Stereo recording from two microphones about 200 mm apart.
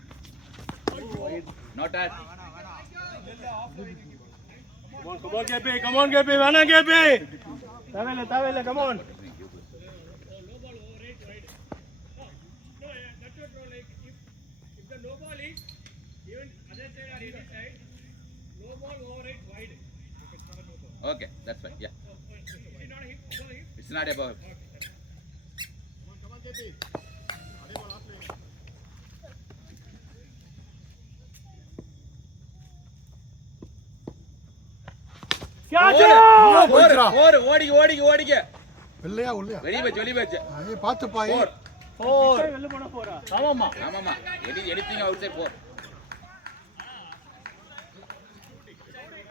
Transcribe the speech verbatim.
Not at. Come on, come on, Gaby. Come on, Gaby. Vana, Gaby. Tavele, Tavele, come on. Okay, that's fine. Yeah. It's not above. Come on, Gaby. ஓடி ஓடி ஓடிங்க வெள்ளையா உள்ளயா வெளிய வெச்சு வெளிய வெச்சு ஏய் பாத்து பாய் four வெளிய போனா போறா ஆமாமா ஆமாமா எனிதிங் அவுட் சைடு four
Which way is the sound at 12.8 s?
40° right (ahead or behind).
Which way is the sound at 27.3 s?
25° left (ahead or behind).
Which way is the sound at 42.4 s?
10° right (ahead or behind).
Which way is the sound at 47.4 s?
50° right (ahead or behind).